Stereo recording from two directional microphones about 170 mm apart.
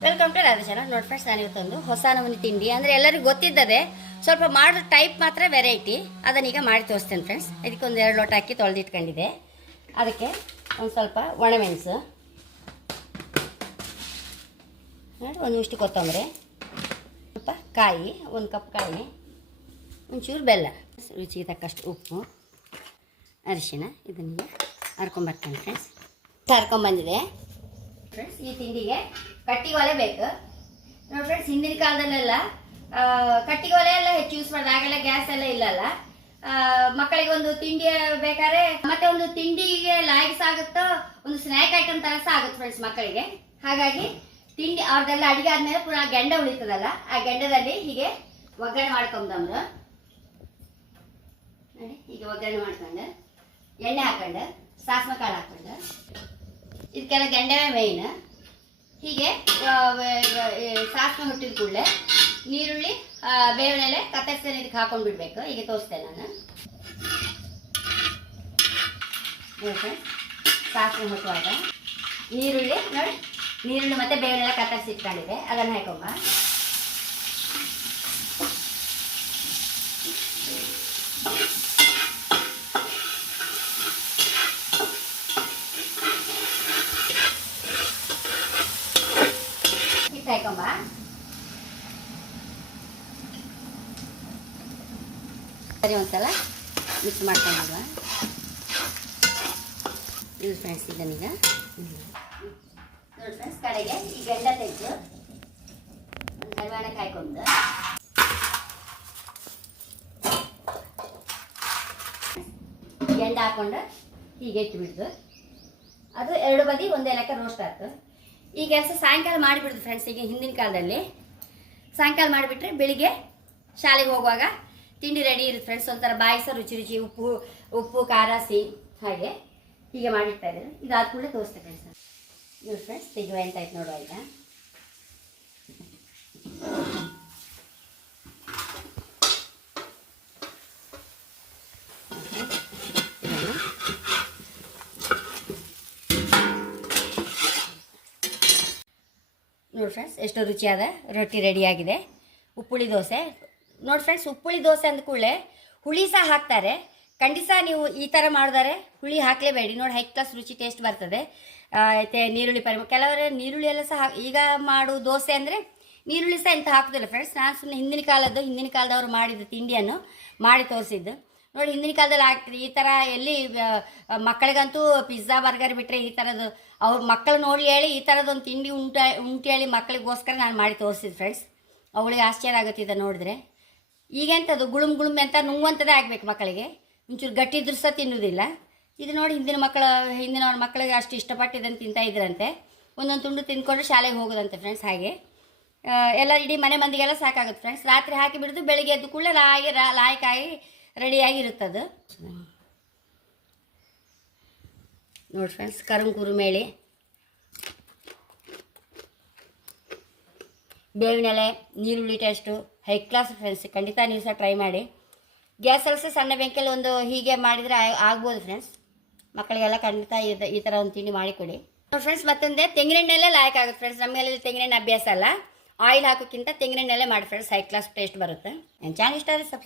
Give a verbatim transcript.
Welcome to Radha channel. ನೋಡಿ friends, ನಾನು ಇವತ್ತೊಂದು ಹೊಸ ನಮೂನಿ ತಿಂಡಿ ಅಂದರೆ ಎಲ್ಲರಿಗೂ ಗೊತ್ತಿದ್ದದೆ, ಸ್ವಲ್ಪ ಮಾಡೋ ಟೈಪ್ ಮಾತ್ರ ವೆರೈಟಿ, ಅದನ್ನೀಗ ಮಾಡಿ ತೋರಿಸ್ತೇನೆ ಫ್ರೆಂಡ್ಸ್. ಇದಕ್ಕೆ ಒಂದು ಎರಡು ಲೋಟ ಅಕ್ಕಿ ತೊಳೆದಿಟ್ಕೊಂಡಿದೆ. ಅದಕ್ಕೆ ಒಂದು ಸ್ವಲ್ಪ ಒಣಮೆಣಸು, ನೋಡಿ ಒಂದು ಇಷ್ಟು ಕೊತ್ತಂಬರಿ, ಸ್ವಲ್ಪ ಕಾಯಿ, ಒಂದು ಕಪ್ ಕಾಯಿ, ಒಂಚೂರು ಬೆಲ್ಲ, ರುಚಿಗೆ ತಕ್ಕಷ್ಟು ಉಪ್ಪು, ಅರಿಶಿನ. ಇದನ್ನ ಹರ್ಕೊಂಬರ್ತಾನೆ ಫ್ರೆಂಡ್ಸ್. ಹರ್ಕೊಂಬಂದಿದೆ ಫ್ರೆಂಡ್ಸ್. ಈ ತಿಂಡಿಗೆ ಕಟ್ಟಿಗೆ ಒಲೆ ಬೇಕು ನೋಡಿ ಫ್ರೆಂಡ್ಸ್. ಹಿಂದಿನ ಕಾಲದಲ್ಲೆಲ್ಲ ಕಟ್ಟಿಗೆ ಒಲೆ ಎಲ್ಲ ಹೆಚ್ಚು ಯೂಸ್ ಮಾಡೋದು, ಆಗೆಲ್ಲ ಗ್ಯಾಸ್ ಎಲ್ಲ ಇಲ್ಲಲ್ಲ. ಮಕ್ಕಳಿಗೆ ಒಂದು ತಿಂಡಿ ಬೇಕಾದ್ರೆ ಮತ್ತೆ ಒಂದು ತಿಂಡಿಗೆ ಲಾಯ್ಸ್ ಆಗುತ್ತೋ, ಒಂದು ಸ್ನ್ಯಾಕ್ ಐಟಮ್ ತರ ಸಹ ಆಗುತ್ತೆ ಫ್ರೆಂಡ್ಸ್ ಮಕ್ಕಳಿಗೆ. ಹಾಗಾಗಿ ತಿಂಡಿ ಅವ್ರದೆಲ್ಲ ಅಡಿಗೆ ಆದ್ಮೇಲೆ ಪುನಃ ಗೆಂಡ ಉಳಿತದಲ್ಲ, ಆ ಗೆಂಡದಲ್ಲಿ ಹೀಗೆ ಒಗ್ಗರಣೆ ಮಾಡ್ಕೊಂಡ್ರು ನೋಡಿ. ಹೀಗೆ ಒಗ್ಗರಣೆ ಮಾಡ್ಕೊಂಡು ಎಣ್ಣೆ ಹಾಕೊಂಡು ಸಾಸಿವೆ ಕಾಳು ಹಾಕೊಂಡು, ಇದಕ್ಕೆಲ್ಲ ಗೆಂಡವೇ ಮೇಯ್ನ್. ಹೀಗೆ ಸಾಸಿವೆ ಹುಟ್ಟಿದ ಕೂಡಲೇ ನೀರುಳ್ಳಿ ಬೇವಿನ ಎಲೆ ಕತ್ತರಿಸಿ ಇದಕ್ಕೆ ಹಾಕೊಂಡು ಬಿಡ್ಬೇಕು. ಹೀಗೆ ತೋರಿಸ್ತೇನೆ ನಾನು. ಸಾಸಿವೆ ಹುಟ್ಟುವಾಗ ನೀರುಳ್ಳಿ ನೋಡಿ, ನೀರುಳ್ಳಿ ಮತ್ತೆ ಬೇವಿನ ಎಲೆ ಕತ್ತರಿಸಿ ಇಟ್ಕೊಂಡಿದೆ, ಅದನ್ನು ಹಾಕೊಂಬ. ಹಾಕೊಂಬ. ಸರಿ, ಒಂದ್ಸಲ ಮಿಕ್ಸ್ ಮಾಡ್ಕೊಂಬ. ಇದು ಫ್ರೆಂಡ್ಸ್, ಇದನ್ನೀಗ ನೋಡಿ ಫ್ರೆಂಡ್ಸ್, ಕಡೆಗೆ ಈ ಗೆಂಡ ತೆಗೆದು ಒಂದು ಕರಿಬೇವು ಹಾಕೊಂಡು ಗೆಂಡ ಹಾಕೊಂಡು ಹೀಗೆ ಇಟ್ಬಿಡ್ದು. ಅದು ಎರಡು ಬದಿ ಒಂದೇ ಲೆಕ್ಕ ರೋಸ್ಟ್ ಆಯ್ತು. ಈ ಕೆಲಸ ಸಾಯಂಕಾಲ ಮಾಡಿಬಿಡ್ದು ಫ್ರೆಂಡ್ಸ್. ಈಗ ಹಿಂದಿನ ಕಾಲದಲ್ಲಿ ಸಾಯಂಕಾಲ ಮಾಡಿಬಿಟ್ರೆ ಬೆಳಿಗ್ಗೆ ಶಾಲೆಗೆ ಹೋಗುವಾಗ ತಿಂಡಿ ರೆಡಿ ಇರುತ್ತೆ ಫ್ರೆಂಡ್ಸ್. ಒಂಥರ ಬಾಯಿಸ ರುಚಿ ರುಚಿ ಉಪ್ಪು ಉಪ್ಪು ಖಾರ ಸಿಹಿ ಹಾಗೆ ಹೀಗೆ ಮಾಡಿರ್ತಾ ಇದ್ದಾರೆ. ಇದಾದ ಕೂಡಲೇ ತೋರಿಸ್ತೇನೆ ಫ್ರೆಂಡ್ಸ್. ನೋಡಿ ಫ್ರೆಂಡ್ಸ್, ತೆಗೆಯುವ ಎಂತ ಆಯ್ತು ನೋಡುವ. ಈಗ ನೋಡಿ ಫ್ರೆಂಡ್ಸ್, ಎಷ್ಟು ರುಚಿಯಾದ ರೊಟ್ಟಿ ರೆಡಿಯಾಗಿದೆ. ಉಪ್ಪುಳಿ ದೋಸೆ ನೋಡಿ ಫ್ರೆಂಡ್ಸ್. ಉಪ್ಪುಳಿ ದೋಸೆ ಅಂದ ಕೂಡಲೇ ಹುಳಿ ಸಹ ಹಾಕ್ತಾರೆ. ಖಂಡಿತ ನೀವು ಈ ಥರ ಮಾಡಿದರೆ ಹುಳಿ ಹಾಕಲೇಬೇಡಿ ನೋಡಿ, ಹೈ ಕ್ಲಾಸ್ ರುಚಿ ಟೇಸ್ಟ್ ಬರ್ತದೆ. ಮತ್ತು ನೀರುಳ್ಳಿ ಪರಿಮ ಕೆಲವರ ನೀರುಳ್ಳಿ ಎಲ್ಲ ಸಹ ಈಗ ಮಾಡು ದೋಸೆ ಅಂದರೆ ನೀರುಳ್ಳಿ ಸಹ ಎಂತ ಹಾಕೋದಿಲ್ಲ ಫ್ರೆಂಡ್ಸ್. ನಾನು ಸುಮ್ಮನೆ ಹಿಂದಿನ ಕಾಲದ್ದು ಹಿಂದಿನ ಕಾಲದವರು ಮಾಡಿದ ತಿಂಡಿಯನ್ನು ಮಾಡಿ ತೋರಿಸಿದ್ದು ನೋಡಿ. ಹಿಂದಿನ ಕಾಲದಲ್ಲಿ ಆಗ್ತದೆ ಈ ಥರ. ಎಲ್ಲಿ ಮಕ್ಕಳಿಗಂತೂ ಪಿಜ್ಜಾ ಬರ್ಗರ್ ಬಿಟ್ಟರೆ ಈ ಥರದ್ದು ಅವ್ರ ಮಕ್ಕಳು ನೋಡಿ ಹೇಳಿ ಈ ಥರದೊಂದು ತಿಂಡಿ ಉಂಟ ಉಂಟು ಹೇಳಿ ಮಕ್ಕಳಿಗೋಸ್ಕರ ನಾನು ಮಾಡಿ ತೋರಿಸಿದ್ದು ಫ್ರೆಂಡ್ಸ್. ಅವಳಿಗೆ ಆಶ್ಚರ್ಯ ಆಗುತ್ತಿದ್ದ ನೋಡಿದ್ರೆ. ಈಗೆಂಥದ್ದು ಗುಳುಮ್ ಗುಳುಮ್ ಅಂತ ನುಂಗುವಂಥದ್ದೇ ಆಗಬೇಕು ಮಕ್ಕಳಿಗೆ, ಒಂಚೂರು ಗಟ್ಟಿದ್ರು ಸಹ ತಿನ್ನೋದಿಲ್ಲ. ಇದು ನೋಡಿ, ಹಿಂದಿನ ಮಕ್ಕಳ ಹಿಂದಿನವ್ರ ಮಕ್ಕಳಿಗೆ ಅಷ್ಟು ಇಷ್ಟಪಟ್ಟಿದ್ದನ್ನು ತಿಂತಾ ಇದ್ರಂತೆ. ಒಂದೊಂದು ತುಂಡು ತಿಂದ್ಕೊಂಡು ಶಾಲೆಗೆ ಹೋಗೋದಂತೆ ಫ್ರೆಂಡ್ಸ್. ಹಾಗೆ ಎಲ್ಲ ಇಡೀ ಮನೆ ಮಂದಿಗೆಲ್ಲ ಸಾಕಾಗುತ್ತೆ ಫ್ರೆಂಡ್ಸ್. ರಾತ್ರಿ ಹಾಕಿ ಬಿಡೋದು, ಬೆಳಿಗ್ಗೆ ಎದ್ದು ಕೂಡಲೇ ಲಾಯಿ ಲಾಯ್ಕಾಯಿ ರೆಡಿಯಾಗಿರುತ್ತದು ನೋಡಿ ಫ್ರೆಂಡ್ಸ್. ಕರುಂಕುರು ಮೇಳಿ, ಬೇವಿನ ಎಲೆ, ನೀರುಳ್ಳಿ ಟೇಸ್ಟು ಹೈ ಕ್ಲಾಸ್ ಫ್ರೆಂಡ್ಸ್. ಖಂಡಿತ ನೀವು ಸಹ ಟ್ರೈ ಮಾಡಿ. ಗ್ಯಾಸಲ್ಲಿ ಸಹ ಸಣ್ಣ ಬೆಂಕಿಯಲ್ಲಿ ಒಂದು ಹೀಗೆ ಮಾಡಿದರೆ ಆಗ್ಬೋದು ಫ್ರೆಂಡ್ಸ್. ಮಕ್ಕಳಿಗೆಲ್ಲ ಖಂಡಿತ ಈ ಥರ ಒಂದು ತಿಂಡಿ ಮಾಡಿಕೊಡಿ ಫ್ರೆಂಡ್ಸ್. ಮತ್ತೊಂದೇ ತೆಂಗಿನೆಣ್ಣೆಲ್ಲೇ ಲಾಯಕ್ ಆಗುತ್ತೆ ಫ್ರೆಂಡ್ಸ್. ನಮಗೆಲ್ಲ ತೆಂಗಿನೆಣ್ಣೆ ಅಭ್ಯಾಸ ಅಲ್ಲ, ಆಯಿಲ್ ಹಾಕೋಕ್ಕಿಂತ ತೆಂಗಿನೆಣ್ಣೆಲ್ಲೇ ಮಾಡಿ ಫ್ರೆಂಡ್ಸ್. ಹೈ ಕ್ಲಾಸ್ ಟೇಸ್ಟ್ ಬರುತ್ತೆ. ನನ್ನ ಚಾನಲ್ ಇಷ್ಟ ಆದರೆ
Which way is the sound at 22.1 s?
25° left (ahead or behind).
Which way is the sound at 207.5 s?
50° left (ahead or behind).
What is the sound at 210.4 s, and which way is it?
A woman's voice, 45° left (ahead or behind).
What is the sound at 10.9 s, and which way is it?
Speech, 35° left (ahead or behind).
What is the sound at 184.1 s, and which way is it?
A woman's voice, 40° left (ahead or behind).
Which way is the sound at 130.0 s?
5° right (ahead or behind).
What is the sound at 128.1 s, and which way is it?
A woman's voice, 40° right (ahead or behind).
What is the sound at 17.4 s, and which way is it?
A woman's voice, 50° left (ahead or behind).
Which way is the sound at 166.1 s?
55° left (ahead or behind).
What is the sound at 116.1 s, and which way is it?
A woman's voice, 20° right (ahead or behind).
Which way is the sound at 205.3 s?
45° left (ahead or behind).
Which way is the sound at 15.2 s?
45° left (ahead or behind).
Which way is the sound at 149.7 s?
45° left (ahead or behind).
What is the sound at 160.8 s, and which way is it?
A woman's voice, 45° left (ahead or behind).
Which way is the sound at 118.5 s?
40° right (ahead or behind).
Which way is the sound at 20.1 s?
50° left (ahead or behind).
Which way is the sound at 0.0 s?
45° left (ahead or behind).